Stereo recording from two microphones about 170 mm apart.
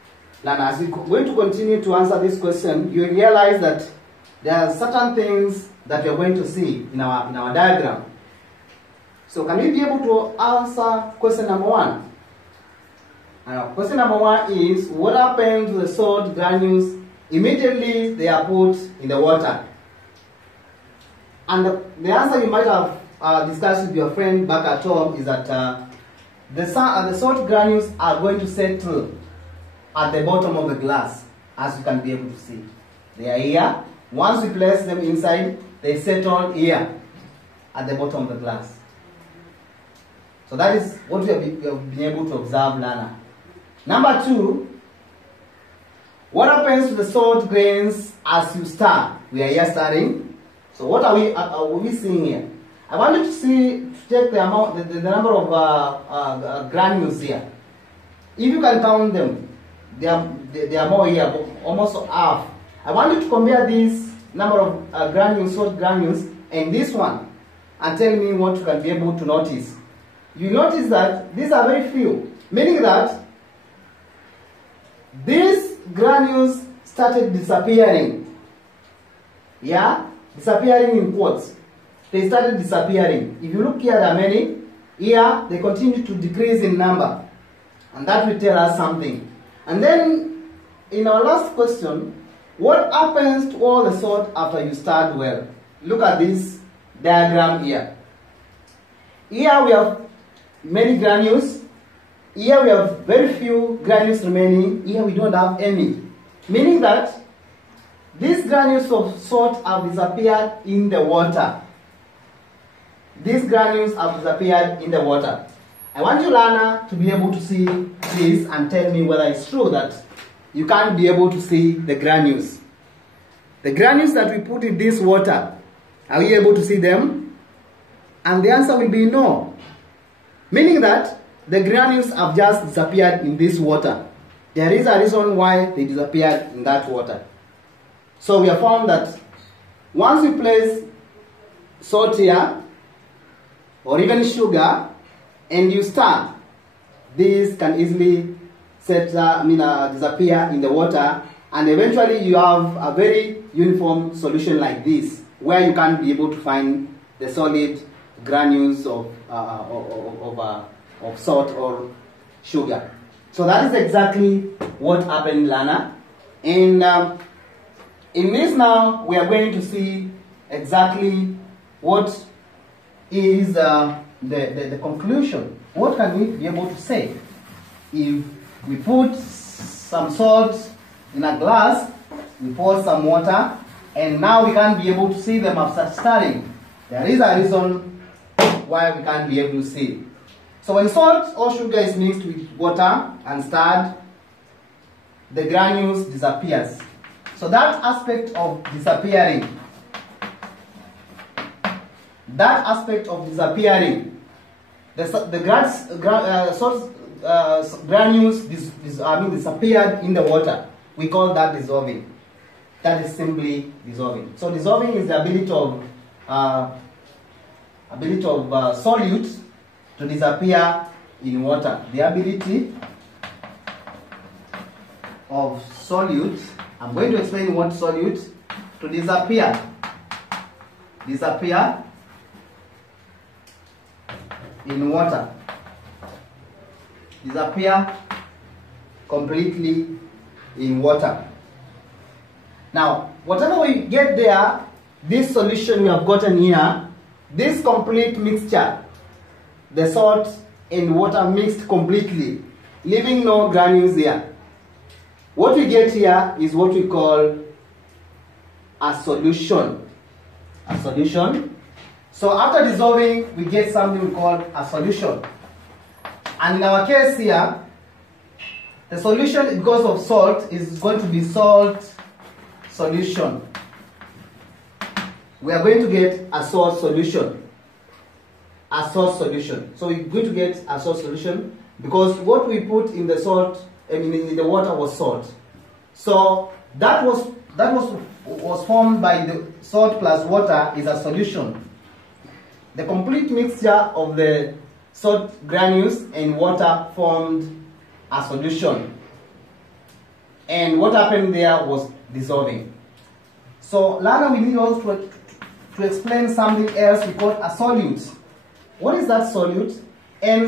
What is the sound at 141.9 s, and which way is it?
Speech, 30° right (ahead or behind).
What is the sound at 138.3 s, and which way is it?
Speech, 35° right (ahead or behind).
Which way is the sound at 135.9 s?
25° right (ahead or behind).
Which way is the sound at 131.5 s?
50° right (ahead or behind).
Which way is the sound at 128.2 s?
65° right (ahead or behind).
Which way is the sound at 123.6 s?
60° right (ahead or behind).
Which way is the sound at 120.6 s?
30° right (ahead or behind).